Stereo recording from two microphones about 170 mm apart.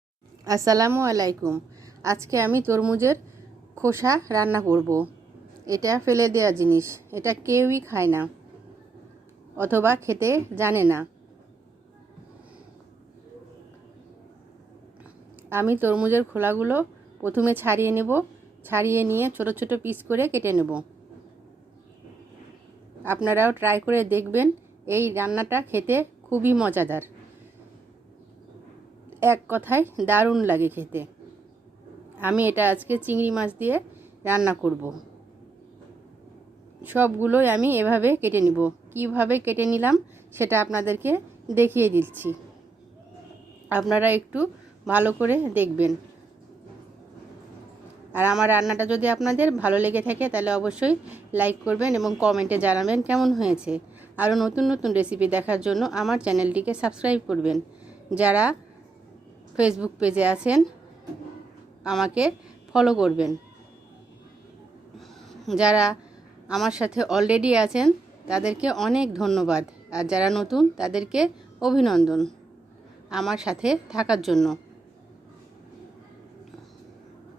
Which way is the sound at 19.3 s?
10° right (ahead or behind).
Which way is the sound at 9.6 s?
15° right (ahead or behind).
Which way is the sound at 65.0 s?
Centre (ahead or behind).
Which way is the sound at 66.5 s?
5° right (ahead or behind).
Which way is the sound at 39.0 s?
10° right (ahead or behind).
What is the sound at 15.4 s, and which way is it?
Speech, 15° right (ahead or behind).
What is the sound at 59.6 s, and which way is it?
A woman's voice, 5° right (ahead or behind).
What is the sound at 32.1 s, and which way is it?
Speech, 10° right (ahead or behind).